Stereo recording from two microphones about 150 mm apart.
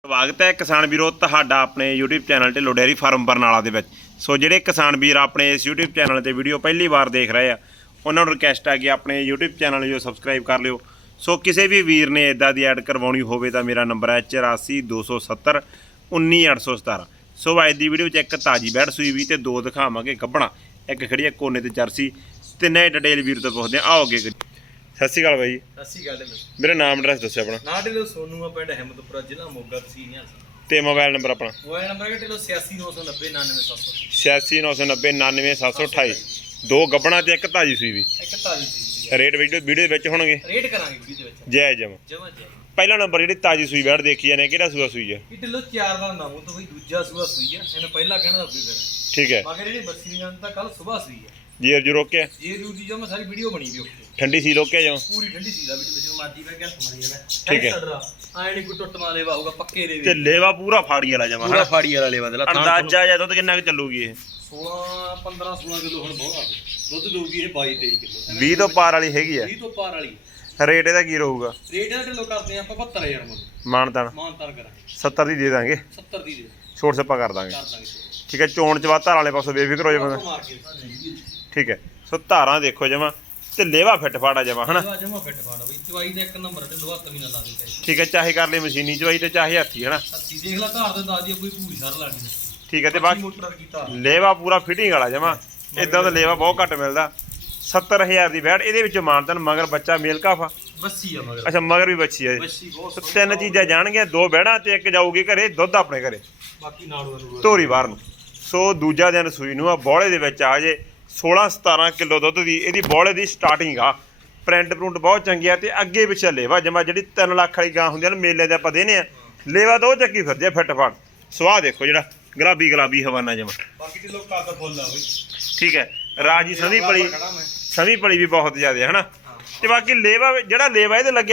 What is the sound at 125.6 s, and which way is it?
Speech, 5° left (ahead or behind).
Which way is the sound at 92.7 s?
5° right (ahead or behind).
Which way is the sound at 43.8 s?
Centre (ahead or behind).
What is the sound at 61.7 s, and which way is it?
A man's voice, 20° right (ahead or behind).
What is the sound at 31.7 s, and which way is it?
A man's voice, 45° right (ahead or behind).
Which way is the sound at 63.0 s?
10° right (ahead or behind).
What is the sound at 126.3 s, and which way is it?
A man's voice, 10° right (ahead or behind).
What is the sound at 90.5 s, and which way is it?
A man's voice, 40° right (ahead or behind).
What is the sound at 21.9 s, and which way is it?
Speech, 10° right (ahead or behind).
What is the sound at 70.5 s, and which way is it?
A man's voice, centre (ahead or behind).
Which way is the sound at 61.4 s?
10° left (ahead or behind).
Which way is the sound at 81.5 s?
5° right (ahead or behind).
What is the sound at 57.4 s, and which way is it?
A man's voice, 5° right (ahead or behind).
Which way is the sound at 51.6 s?
Centre (ahead or behind).